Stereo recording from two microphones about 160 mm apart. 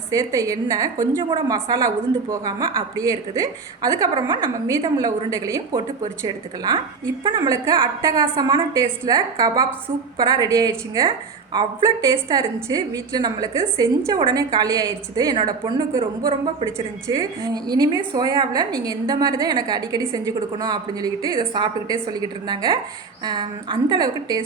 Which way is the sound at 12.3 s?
25° right (ahead or behind).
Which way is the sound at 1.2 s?
30° right (ahead or behind).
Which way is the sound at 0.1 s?
20° right (ahead or behind).